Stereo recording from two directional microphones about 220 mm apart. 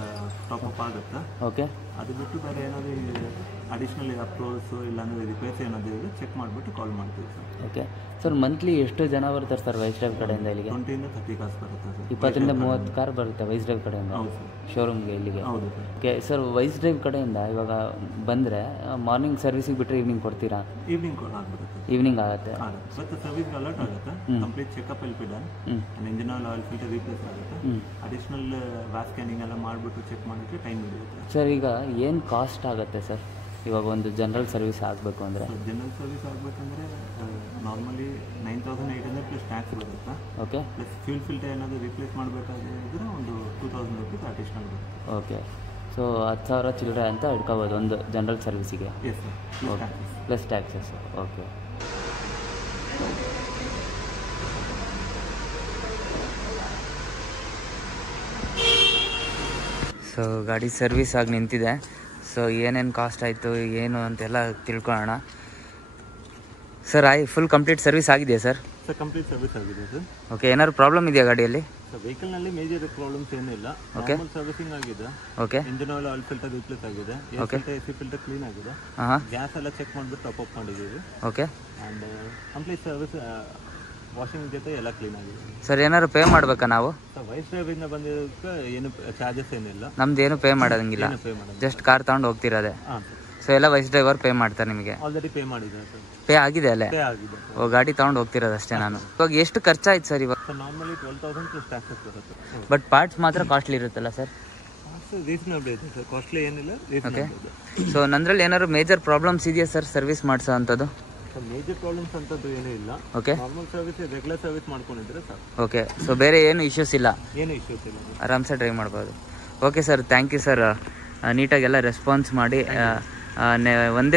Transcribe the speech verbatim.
Top up ಆಗುತ್ತಾ? Okay. ಅದು ಬಿಟ್ಟು ಬೇರೆ ಏನಾದರೂ ಅಡಿಷ್ನಲಿ ಅಪ್ರೋಲ್ಸು ಇಲ್ಲಾಂದರೆ ರಿಪೇರ್ಸ್ ಏನಾದರೂ ಇದ್ದರೆ ಚೆಕ್ ಮಾಡಿಬಿಟ್ಟು ಕಾಲ್ ಮಾಡ್ತೀವಿ ಸರ್. Okay sir. ಮಂತ್ಲಿ ಎಷ್ಟು ಜನ ಬರ್ತಾರೆ ಸರ್ ವೈಸ್ ಡ್ರೈವ್ ಕಡೆಯಿಂದ ಇಲ್ಲಿಗೆ? ಟ್ವೆಂಟಿಯಿಂದ ತರ್ಟಿ ಕಾರ್ಸ್ ಬರುತ್ತೆ ಸರ್. ಇಪ್ಪತ್ತರಿಂದ ಮೂವತ್ತು ಕಾರ್ ಬರುತ್ತೆ ವೈಸ್ ಡ್ರೈವ್ ಕಡೆಯಿಂದ? ಹೌದು ಸರ್. ಶೋರೂಮ್ಗೆ ಇಲ್ಲಿಗೆ? ಹೌದು sir. Okay sir. Wise drive ಕಡೆಯಿಂದ ಇವಾಗ ಬಂದರೆ ಮಾರ್ನಿಂಗ್ ಸರ್ವಿಸಿಗೆ ಬಿಟ್ಟರೆ ಈವ್ನಿಂಗ್ ಕೊಡ್ತೀರಾ? ಈವ್ನಿಂಗ್ ಆಗಿಬಿಡುತ್ತೆ. ಈವ್ನಿಂಗ್ ಆಗುತ್ತೆ ಮತ್ತು ಸರ್ವಿಸ್ಗೆ ಅಲರ್ಟ್ ಆಗುತ್ತೆ. Complete checkup L P done, engine oil oil filter replace ಆಗುತ್ತೆ. ಅಡಿಷ್ನಲ್ ವ್ಯಾಸ್ ಸ್ಕ್ಯಾನಿಂಗ್ ಎಲ್ಲ ಮಾಡಿಬಿಟ್ಟು ಚೆಕ್ ಮಾಡೋಕ್ಕೆ ಟೈಮ್ ಹಿಡಿಯುತ್ತೆ ಸರ್. ಈಗ ಏನು ಕಾಸ್ಟ್ ಆಗುತ್ತೆ ಸರ್ ಇವಾಗ ಒಂದು ಜನರಲ್ ಸರ್ವಿಸ್ ಆಗಬೇಕು ಅಂದರೆ? ಜನರಲ್ ಸರ್ವಿಸ್ ಆಗಬೇಕಂದ್ರೆ normally nine thousand eight hundred plus tax ಬರುತ್ತೆ. ಓಕೆ. ಪ್ಲಸ್ ಫ್ಯೂಲ್ ಫಿಲ್ಟರ್ ಏನಾದರೂ ರಿಪ್ಲೇಸ್ ಮಾಡಬೇಕಾದ್ರೆ ಒಂದು ಟೂ ತೌಸಂಡ್ ರುಪೀಸ್ ಅಡಿಷ್ನಲ್ ಬರುತ್ತೆ. ಓಕೆ. ಸೊ ಹತ್ತು ಸಾವಿರ ಚಿಲ್ಲರೆ ಅಂತ ಇಟ್ಕೋಬೋದು ಒಂದು general ಸರ್ವಿಸಿಗೆ? Yes sir. Okay. Plus taxes. Okay. So ಗಾಡಿ ಸರ್ವಿಸ್ ಆಗಿ ನಿಂತಿದೆ. ಸೊ ಏನೇನು ಕಾಸ್ಟ್ ಆಯಿತು ಏನು ಅಂತೆಲ್ಲ ತಿಳ್ಕೊಳ್ಳೋಣ ಸರ್. ಆಯ್ ಫುಲ್ ಕಂಪ್ಲೀಟ್ ಸರ್ವಿಸ್ ಆಗಿದೆಯಾ ಸರ್? ಸರ್ ಕಂಪ್ಲೀಟ್ ಸರ್ವಿಸ್ ಆಗಿದೆ ಸರ್. ಓಕೆ. ಏನಾದ್ರು ಪ್ರಾಬ್ಲಮ್ ಇದೆಯಾ ಗಾಡಿಯಲ್ಲಿ? ಸರ್ ವೆಹಿಕಲ್ನಲ್ಲಿ ಮೇಜರ್ ಪ್ರಾಬ್ಲಮ್ಸ್ ಏನೂ ಇಲ್ಲ. ಓಕೆ. ಸರ್ವಿಸಿಂಗ್ ಆಗಿದೆ. Okay. Engine oil oil filter replace ಆಗಿದೆ. Okay. A C filter clean ಆಗಿದೆ. ಹಾಂ. ಗ್ಯಾಸ್ ಎಲ್ಲ ಚೆಕ್ ಮಾಡಿಬಿಟ್ಟು ಟಾಪ್ ಅಪ್ ಮಾಡಿದ್ದೀವಿ. Okay. And complete service washing ಜೊತೆ ಎಲ್ಲ ಕ್ಲೀನ್ ಆಗಿದೆ ಸರ್. ಏನಾದ್ರು ಪೇ ಮಾಡಬೇಕಾ ನಾವು? ಸರ್ ವೈಸ್ ಡ್ರೈವಿಂದ ಬಂದಿರೋದಕ್ಕೆ ಏನು ಚಾರ್ಜಸ್ ಏನಿಲ್ಲ. ನಮ್ದು ಏನು ಪೇ ಮಾಡೋದಂಗಿಲ್ಲ, ಜಸ್ಟ್ ಕಾರ್ ತೊಗೊಂಡು ಹೋಗ್ತಿರೋದೆ. ಹಾಂ. ಸೊ ಎಲ್ಲ ವೈಸ್ ಡ್ರೈವರ್ ಪೇ ಮಾಡ್ತಾರೆ ನಿಮಗೆ? ಆಲ್ರೆಡಿ ಪೇ ಮಾಡಿದ್ದಾರೆ ಸರ್. ಪೇ ಆಗಿದೆ ಅಲ್ಲೇ? ಪೇ ಆಗಿದೆ. ಓ ಗಾಡಿ ತೊಗೊಂಡು ಹೋಗ್ತಿರೋದು ಅಷ್ಟೇ ನಾನು. ಇವಾಗ ಎಷ್ಟು ಖರ್ಚಾಯ್ತು ಸರ್ ಇವಾಗ? Sir normally twelve thousand plus taxes ಬರುತ್ತೆ. ಬಟ್ ಪಾರ್ಟ್ಸ್ ಮಾತ್ರ ಕಾಸ್ಟ್ಲಿ ಇರುತ್ತಲ್ಲ ಸರ್? ರೀಸನಬಲ್ ಇದೆ ಸರ್, ಕಾಸ್ಟ್ಲಿ ಏನಿಲ್ಲ. ಓಕೆ. ಸೊ ನಂದ್ರಲ್ಲಿ ಏನಾದ್ರು ಮೇಜರ್ ಪ್ರಾಬ್ಲಮ್ಸ್ ಇದೆಯಾ ಸರ್ ಸರ್ವಿಸ್ ಮಾಡಿಸೋ ಅಂಥದ್ದು? ಮೇಜರ್ ಪ್ರಾಬ್ಲಮ್ಸ್ ಅಂತದ್ದು ಏನೂ ಇಲ್ಲ. Okay. Normal service regular service ಮಾಡ್ಕೊಂಡಿದ್ರೆ ಸರ್. ಓಕೆ. ಸೊ ಬೇರೆ ಏನು ಇಶ್ಯೂಸ್ ಇಲ್ಲ? ಏನು ಇಶ್ಯೂಸ್ ಇಲ್ಲ, ಆರಾಮ್ಸೆ ಡ್ರೈವ್ ಮಾಡ್ಬೋದು. Okay sir, thank you sir. ನೀಟಾಗೆಲ್ಲ response ಮಾಡಿ ಒಂದೇ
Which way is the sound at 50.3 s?
20° left (ahead or behind).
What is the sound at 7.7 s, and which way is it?
Speech, 25° left (ahead or behind).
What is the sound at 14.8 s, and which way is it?
Speech, 30° left (ahead or behind).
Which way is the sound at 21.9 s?
30° left (ahead or behind).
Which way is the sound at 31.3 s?
25° left (ahead or behind).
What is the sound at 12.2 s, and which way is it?
Speech, 30° left (ahead or behind).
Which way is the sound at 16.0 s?
30° left (ahead or behind).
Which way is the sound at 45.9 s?
25° left (ahead or behind).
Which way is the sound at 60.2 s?
5° left (ahead or behind).